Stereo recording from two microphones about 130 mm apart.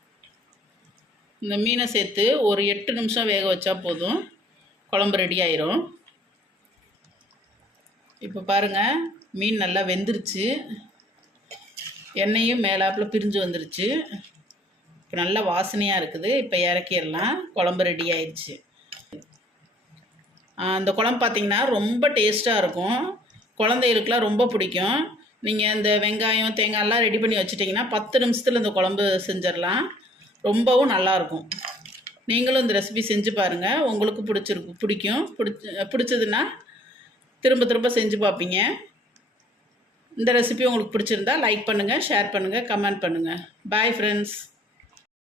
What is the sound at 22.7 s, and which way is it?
Speech, 45° right (ahead or behind).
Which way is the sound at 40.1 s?
45° right (ahead or behind).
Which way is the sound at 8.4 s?
50° right (ahead or behind).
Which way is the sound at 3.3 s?
50° right (ahead or behind).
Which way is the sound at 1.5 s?
50° right (ahead or behind).